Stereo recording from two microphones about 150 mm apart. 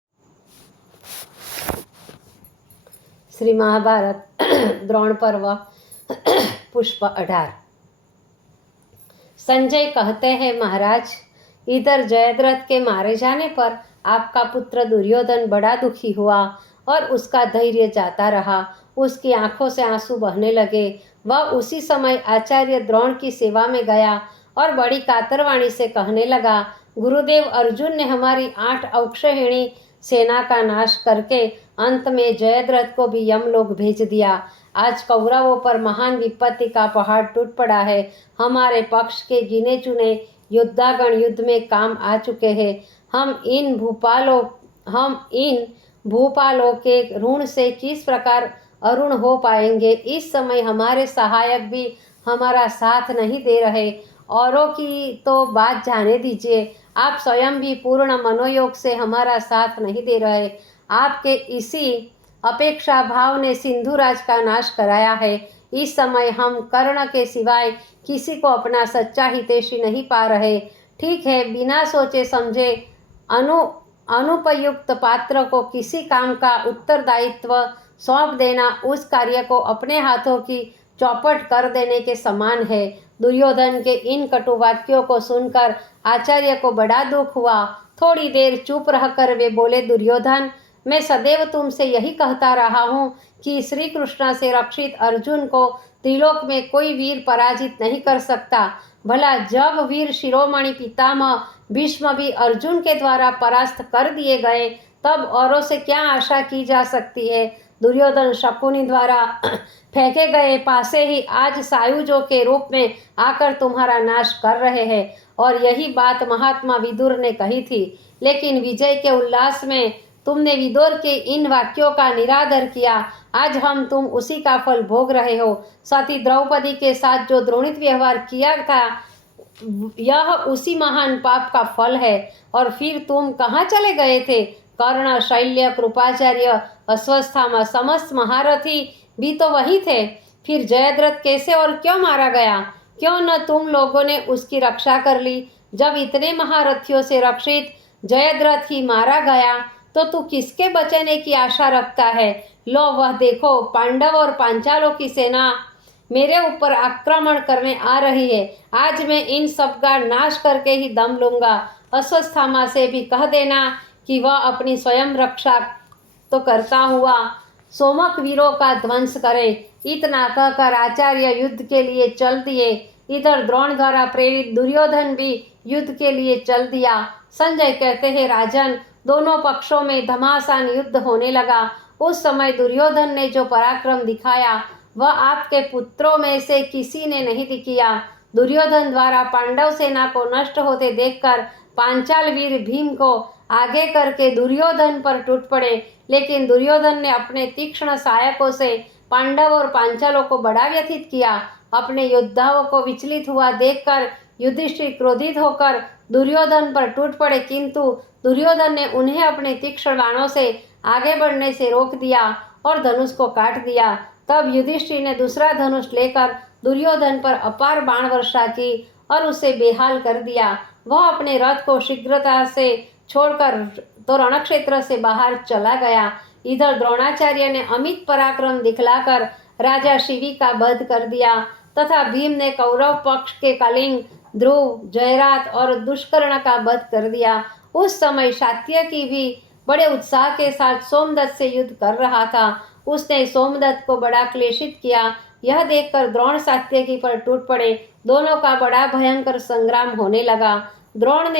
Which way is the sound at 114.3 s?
25° left (ahead or behind).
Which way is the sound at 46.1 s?
30° left (ahead or behind).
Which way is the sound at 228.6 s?
30° left (ahead or behind).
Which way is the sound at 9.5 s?
30° left (ahead or behind).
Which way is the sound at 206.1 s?
30° left (ahead or behind).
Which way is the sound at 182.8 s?
25° left (ahead or behind).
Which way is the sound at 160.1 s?
35° left (ahead or behind).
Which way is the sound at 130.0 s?
30° left (ahead or behind).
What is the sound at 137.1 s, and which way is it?
A woman's voice, 30° left (ahead or behind).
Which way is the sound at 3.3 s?
25° left (ahead or behind).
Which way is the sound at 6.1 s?
30° left (ahead or behind).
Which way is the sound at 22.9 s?
25° left (ahead or behind).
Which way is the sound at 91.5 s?
30° left (ahead or behind).